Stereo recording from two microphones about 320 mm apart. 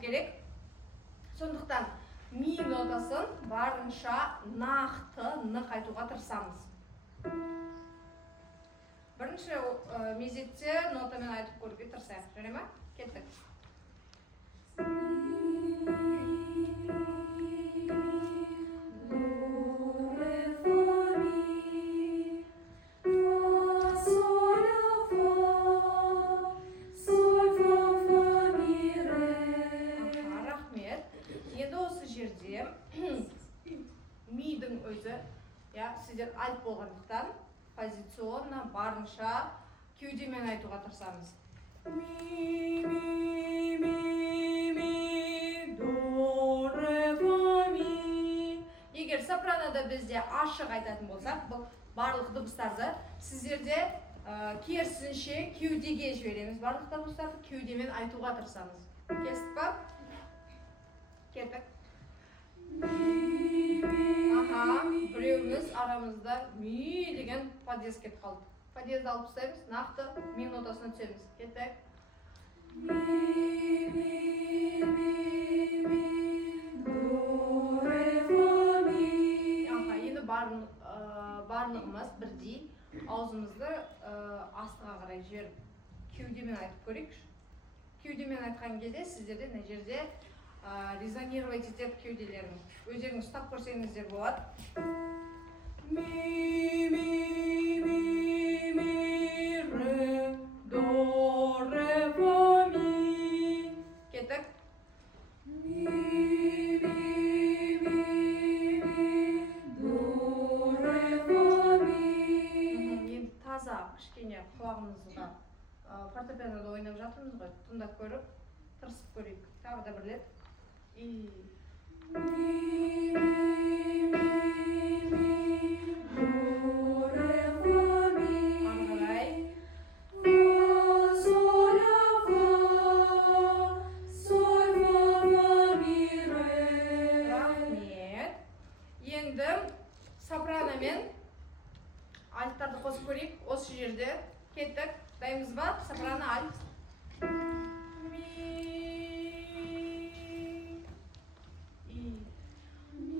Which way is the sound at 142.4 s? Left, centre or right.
Centre.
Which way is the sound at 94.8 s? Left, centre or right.
Centre.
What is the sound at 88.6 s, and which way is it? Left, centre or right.
A woman's voice, centre.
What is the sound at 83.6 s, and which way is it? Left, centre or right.
A woman's voice, centre.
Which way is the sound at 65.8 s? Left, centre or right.
Centre.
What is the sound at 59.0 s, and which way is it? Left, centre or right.
Music, centre.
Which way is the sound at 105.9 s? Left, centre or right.
Right.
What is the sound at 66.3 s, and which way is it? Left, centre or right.
A woman's voice, centre.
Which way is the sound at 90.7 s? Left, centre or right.
Centre.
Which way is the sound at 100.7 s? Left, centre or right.
Centre.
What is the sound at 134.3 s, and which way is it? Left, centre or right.
Music, right.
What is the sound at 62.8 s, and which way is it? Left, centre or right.
Music, centre.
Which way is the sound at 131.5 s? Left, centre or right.
Right.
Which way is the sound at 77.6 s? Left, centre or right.
Right.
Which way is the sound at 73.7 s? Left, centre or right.
Right.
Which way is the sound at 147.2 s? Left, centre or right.
Centre.